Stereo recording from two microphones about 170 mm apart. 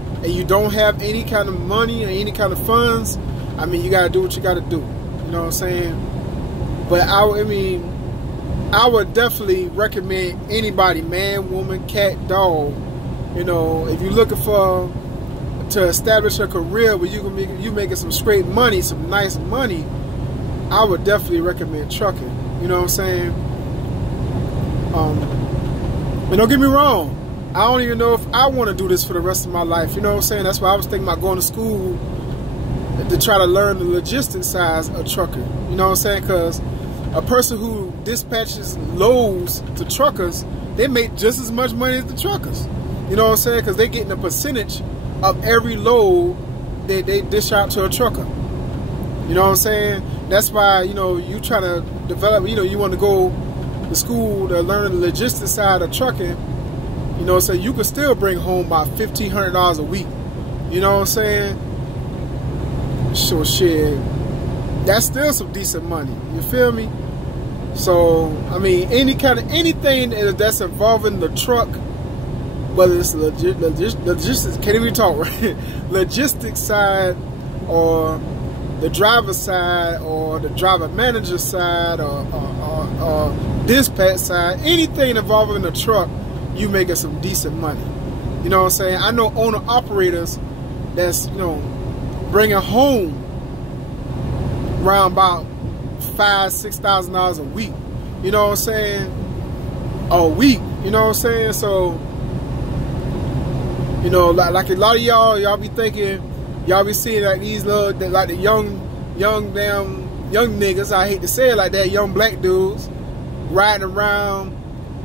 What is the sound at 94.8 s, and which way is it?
Speech, 35° right (ahead or behind).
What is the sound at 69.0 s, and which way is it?
Speech, 35° right (ahead or behind).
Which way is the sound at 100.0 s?
35° right (ahead or behind).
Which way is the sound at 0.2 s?
35° right (ahead or behind).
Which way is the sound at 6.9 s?
35° right (ahead or behind).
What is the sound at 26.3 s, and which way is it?
Speech, 35° right (ahead or behind).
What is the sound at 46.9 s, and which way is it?
Speech, 35° right (ahead or behind).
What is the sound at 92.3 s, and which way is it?
Speech, 35° right (ahead or behind).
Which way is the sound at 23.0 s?
30° right (ahead or behind).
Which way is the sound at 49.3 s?
35° right (ahead or behind).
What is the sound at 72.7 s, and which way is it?
Speech, 35° right (ahead or behind).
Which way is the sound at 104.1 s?
35° right (ahead or behind).